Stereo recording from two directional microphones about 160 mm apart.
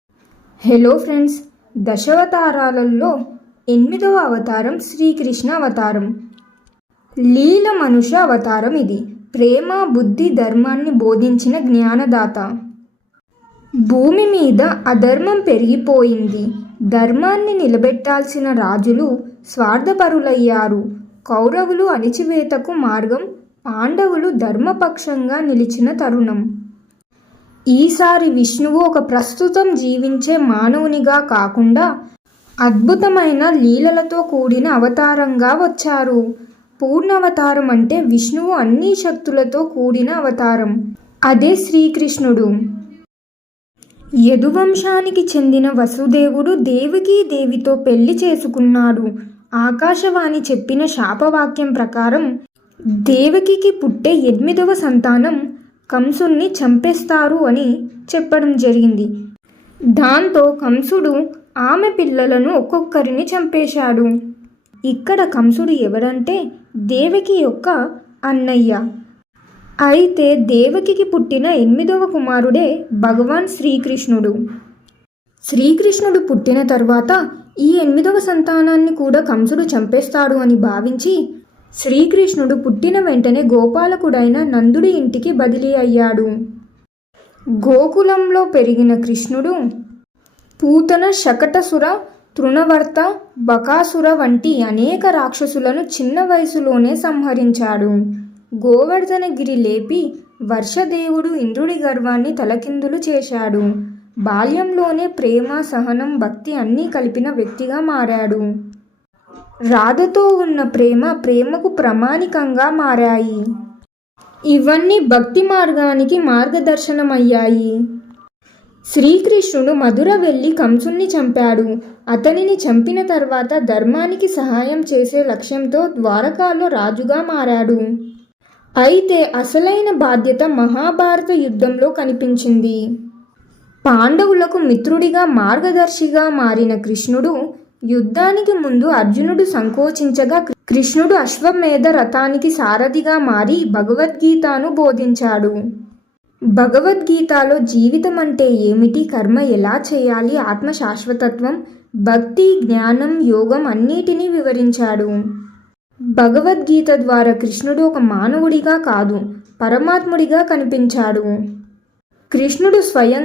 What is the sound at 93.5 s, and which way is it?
A woman's voice, 25° left (ahead or behind).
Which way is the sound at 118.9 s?
25° left (ahead or behind).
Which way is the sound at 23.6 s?
20° left (ahead or behind).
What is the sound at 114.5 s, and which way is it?
A woman's voice, 25° left (ahead or behind).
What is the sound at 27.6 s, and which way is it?
A woman's voice, 25° left (ahead or behind).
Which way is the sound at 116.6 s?
25° left (ahead or behind).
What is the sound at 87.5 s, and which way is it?
A woman's voice, 25° left (ahead or behind).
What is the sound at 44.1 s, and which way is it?
A woman's voice, 15° left (ahead or behind).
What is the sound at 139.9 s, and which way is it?
A woman's voice, 25° left (ahead or behind).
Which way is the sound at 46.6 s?
15° left (ahead or behind).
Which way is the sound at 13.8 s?
20° left (ahead or behind).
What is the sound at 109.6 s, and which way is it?
A woman's voice, 25° left (ahead or behind).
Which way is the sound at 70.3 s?
20° left (ahead or behind).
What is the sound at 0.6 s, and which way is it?
A woman's voice, 20° left (ahead or behind).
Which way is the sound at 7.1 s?
20° left (ahead or behind).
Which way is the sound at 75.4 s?
25° left (ahead or behind).